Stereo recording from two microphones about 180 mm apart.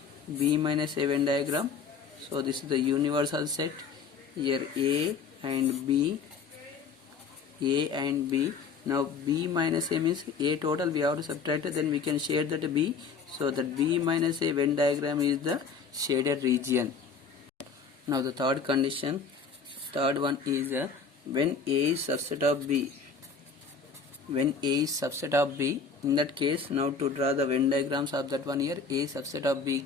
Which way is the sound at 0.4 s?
25° right (ahead or behind).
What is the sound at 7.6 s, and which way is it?
Speech, 25° right (ahead or behind).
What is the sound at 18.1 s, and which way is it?
A man's voice, 20° right (ahead or behind).